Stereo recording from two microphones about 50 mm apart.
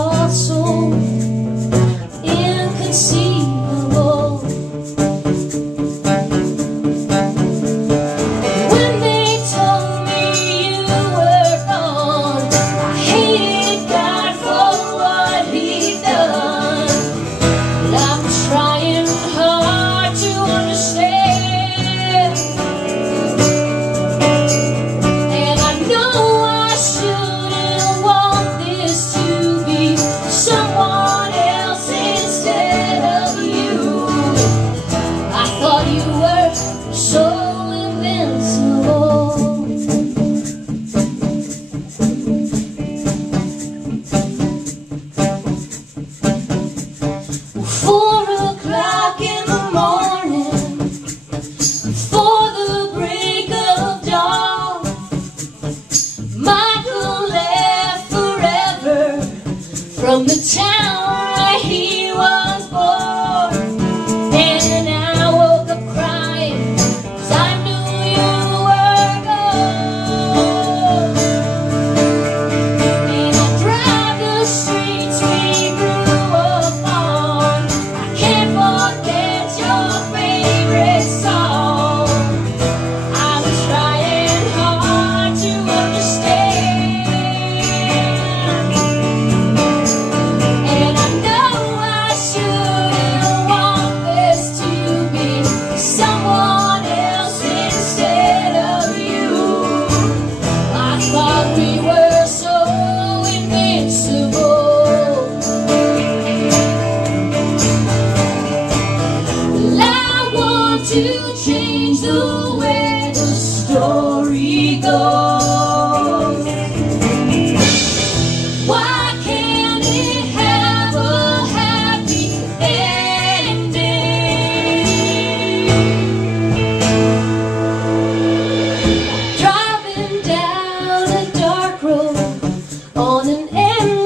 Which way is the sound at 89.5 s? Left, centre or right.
Centre.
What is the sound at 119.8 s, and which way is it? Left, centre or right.
Music, centre.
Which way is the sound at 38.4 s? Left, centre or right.
Centre.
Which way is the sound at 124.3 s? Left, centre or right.
Centre.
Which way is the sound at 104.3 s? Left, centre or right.
Centre.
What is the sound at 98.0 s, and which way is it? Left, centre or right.
Music, centre.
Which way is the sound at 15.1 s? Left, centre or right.
Centre.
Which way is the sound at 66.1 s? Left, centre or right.
Centre.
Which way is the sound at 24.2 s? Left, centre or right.
Centre.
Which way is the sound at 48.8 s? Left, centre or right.
Right.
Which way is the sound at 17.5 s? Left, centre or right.
Centre.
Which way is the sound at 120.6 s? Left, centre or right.
Centre.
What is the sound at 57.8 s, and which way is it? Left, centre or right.
Music, centre.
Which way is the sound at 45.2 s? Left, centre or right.
Centre.